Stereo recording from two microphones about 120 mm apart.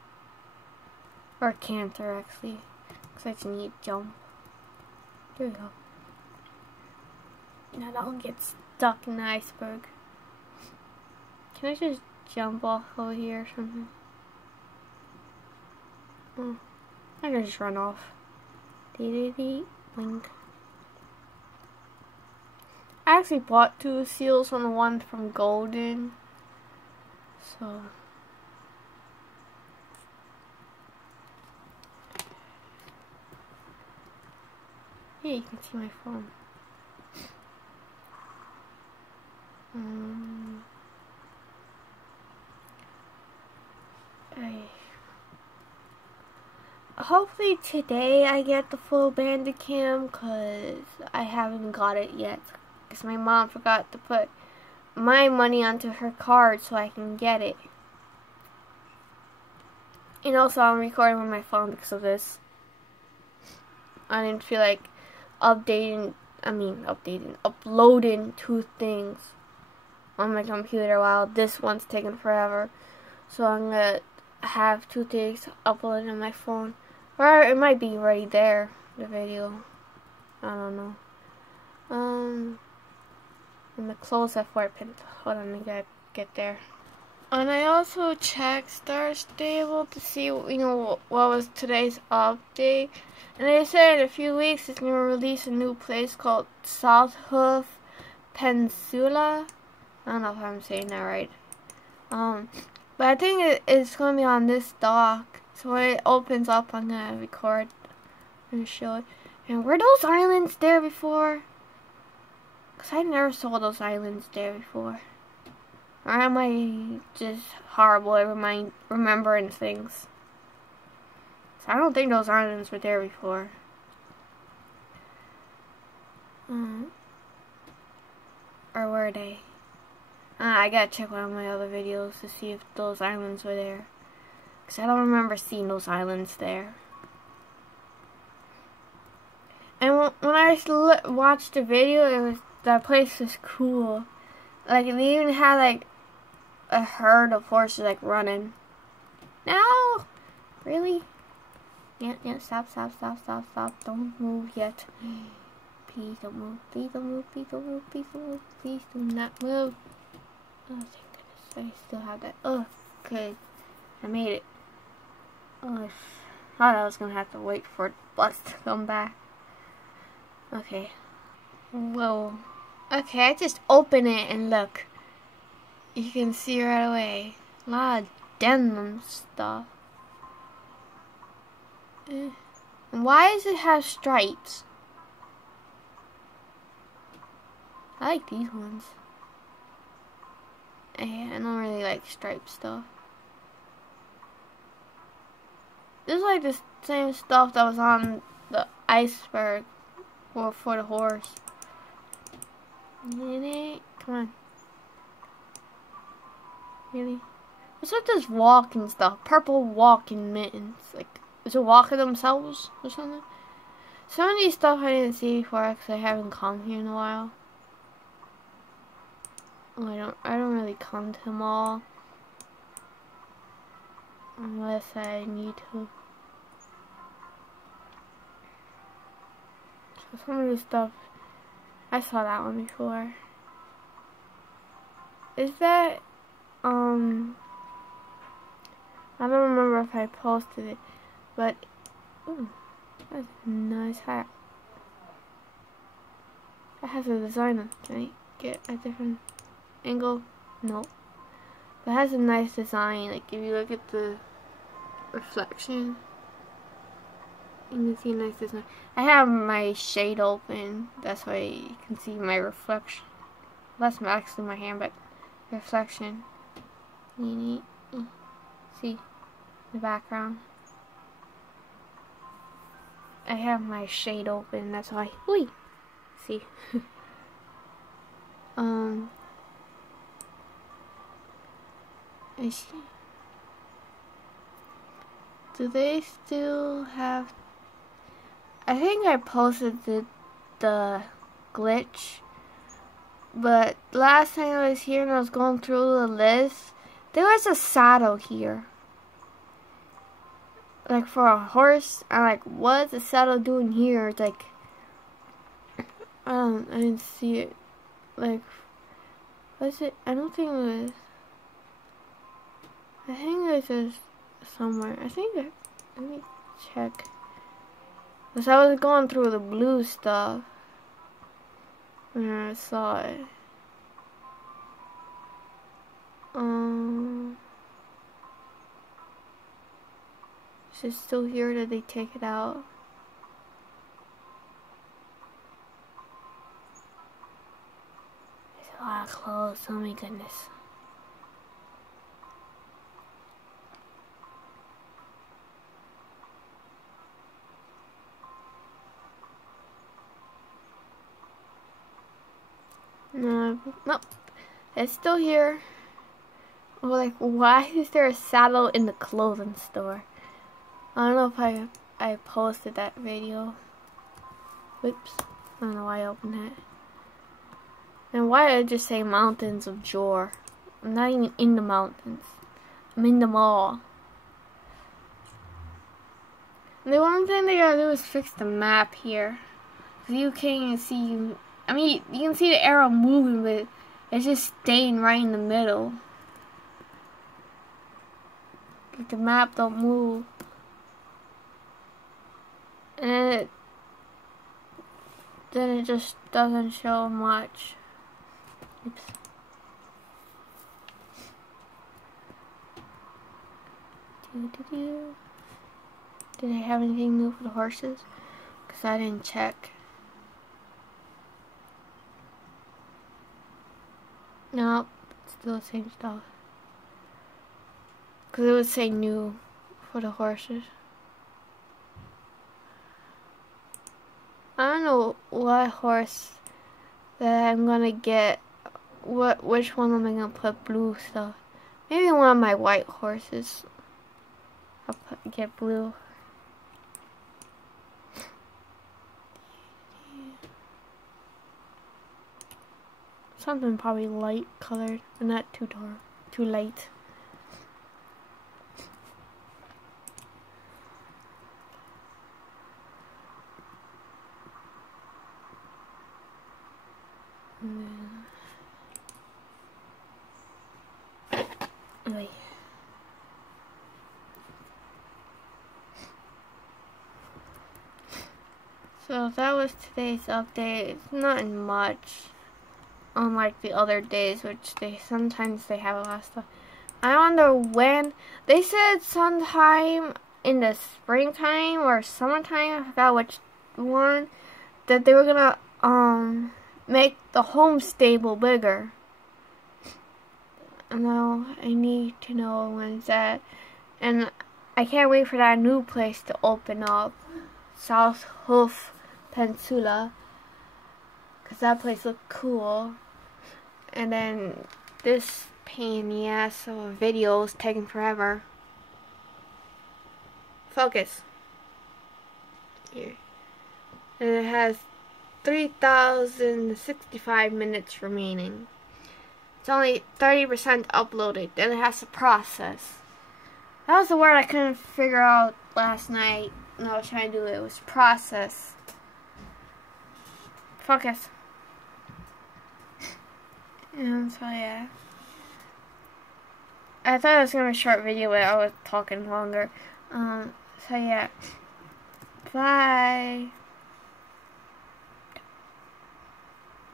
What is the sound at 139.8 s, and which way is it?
Speech, 20° right (ahead or behind).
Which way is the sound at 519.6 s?
Centre (ahead or behind).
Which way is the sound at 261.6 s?
5° right (ahead or behind).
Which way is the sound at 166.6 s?
15° right (ahead or behind).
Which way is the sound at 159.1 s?
45° right (ahead or behind).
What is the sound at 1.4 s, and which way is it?
A woman's voice, 15° right (ahead or behind).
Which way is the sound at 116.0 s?
10° right (ahead or behind).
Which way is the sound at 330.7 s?
15° right (ahead or behind).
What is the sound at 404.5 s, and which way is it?
Speech, 15° right (ahead or behind).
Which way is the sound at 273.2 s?
10° right (ahead or behind).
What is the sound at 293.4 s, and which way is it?
A woman's voice, centre (ahead or behind).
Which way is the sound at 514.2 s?
5° right (ahead or behind).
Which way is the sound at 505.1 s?
10° left (ahead or behind).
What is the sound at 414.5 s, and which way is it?
Speech, 5° right (ahead or behind).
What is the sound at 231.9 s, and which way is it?
Speech, 15° right (ahead or behind).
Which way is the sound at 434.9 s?
5° right (ahead or behind).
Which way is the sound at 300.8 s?
15° right (ahead or behind).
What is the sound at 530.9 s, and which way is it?
Speech, 10° left (ahead or behind).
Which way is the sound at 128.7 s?
15° right (ahead or behind).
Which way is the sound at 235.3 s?
15° right (ahead or behind).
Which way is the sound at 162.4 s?
10° right (ahead or behind).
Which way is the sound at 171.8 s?
5° right (ahead or behind).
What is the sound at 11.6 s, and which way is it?
A woman's voice, 10° right (ahead or behind).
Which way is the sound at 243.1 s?
15° right (ahead or behind).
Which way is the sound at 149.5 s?
20° right (ahead or behind).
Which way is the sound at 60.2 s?
15° right (ahead or behind).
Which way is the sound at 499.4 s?
30° left (ahead or behind).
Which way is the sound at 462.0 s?
20° right (ahead or behind).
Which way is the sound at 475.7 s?
5° right (ahead or behind).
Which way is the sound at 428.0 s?
5° right (ahead or behind).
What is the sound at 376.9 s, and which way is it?
A woman's voice, 10° right (ahead or behind).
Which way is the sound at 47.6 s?
20° right (ahead or behind).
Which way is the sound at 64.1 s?
10° right (ahead or behind).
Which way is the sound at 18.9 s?
15° right (ahead or behind).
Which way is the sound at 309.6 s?
15° right (ahead or behind).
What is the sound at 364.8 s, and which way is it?
Speech, 40° right (ahead or behind).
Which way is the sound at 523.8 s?
10° left (ahead or behind).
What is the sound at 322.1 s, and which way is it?
Speech, 15° right (ahead or behind).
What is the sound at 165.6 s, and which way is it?
Speech, 15° right (ahead or behind).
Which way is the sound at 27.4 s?
15° right (ahead or behind).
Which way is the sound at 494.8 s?
10° left (ahead or behind).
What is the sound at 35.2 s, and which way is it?
Speech, 15° right (ahead or behind).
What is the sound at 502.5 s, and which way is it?
Speech, 15° left (ahead or behind).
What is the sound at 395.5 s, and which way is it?
Speech, 10° right (ahead or behind).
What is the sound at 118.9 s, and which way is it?
Speech, 10° right (ahead or behind).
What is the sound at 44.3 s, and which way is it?
Speech, 15° right (ahead or behind).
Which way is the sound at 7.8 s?
20° right (ahead or behind).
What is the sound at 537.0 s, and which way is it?
Speech, 5° left (ahead or behind).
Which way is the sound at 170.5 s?
15° right (ahead or behind).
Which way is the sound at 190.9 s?
Centre (ahead or behind).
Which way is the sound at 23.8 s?
15° right (ahead or behind).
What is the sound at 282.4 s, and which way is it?
Speech, centre (ahead or behind).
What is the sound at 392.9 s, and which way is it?
Speech, 10° right (ahead or behind).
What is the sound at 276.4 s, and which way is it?
Speech, 5° left (ahead or behind).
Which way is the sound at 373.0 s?
10° right (ahead or behind).